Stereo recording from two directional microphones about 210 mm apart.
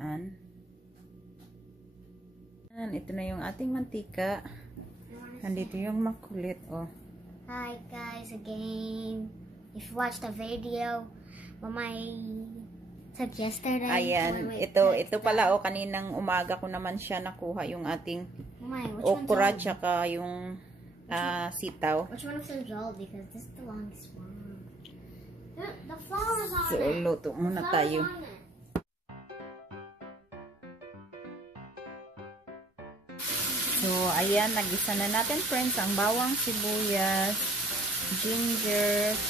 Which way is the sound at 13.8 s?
10° right (ahead or behind).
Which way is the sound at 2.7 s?
5° left (ahead or behind).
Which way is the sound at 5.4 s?
10° right (ahead or behind).